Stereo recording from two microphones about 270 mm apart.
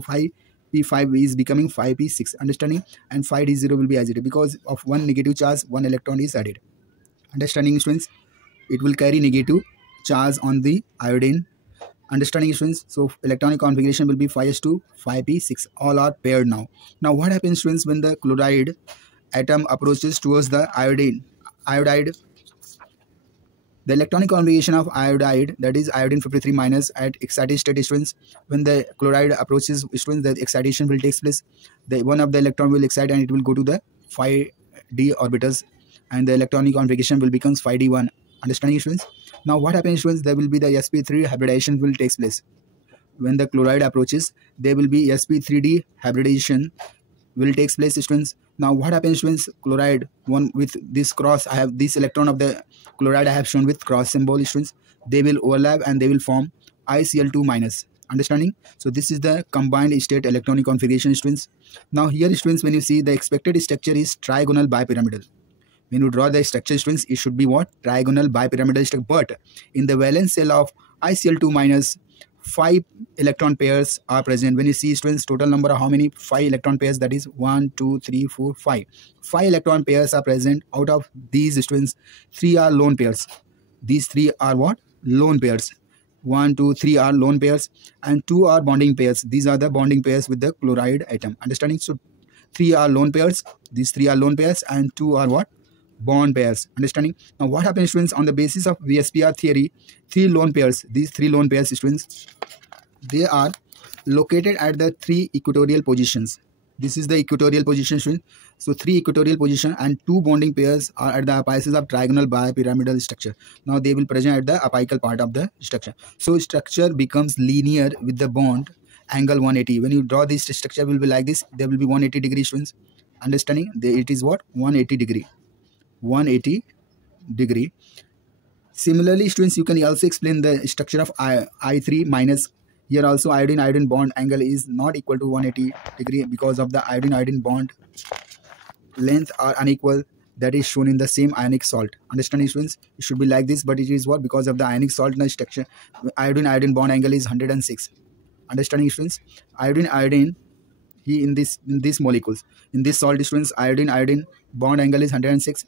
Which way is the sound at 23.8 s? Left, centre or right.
Right.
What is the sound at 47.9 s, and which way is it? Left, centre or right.
Speech, right.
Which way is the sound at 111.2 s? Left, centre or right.
Right.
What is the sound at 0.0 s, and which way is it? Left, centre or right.
Speech, right.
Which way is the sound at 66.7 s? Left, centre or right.
Right.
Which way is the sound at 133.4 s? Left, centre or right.
Right.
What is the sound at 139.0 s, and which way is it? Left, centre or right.
Speech, right.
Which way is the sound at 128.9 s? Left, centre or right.
Right.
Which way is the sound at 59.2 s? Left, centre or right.
Right.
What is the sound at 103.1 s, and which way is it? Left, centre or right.
Speech, right.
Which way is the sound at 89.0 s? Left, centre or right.
Right.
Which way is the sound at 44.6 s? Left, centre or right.
Right.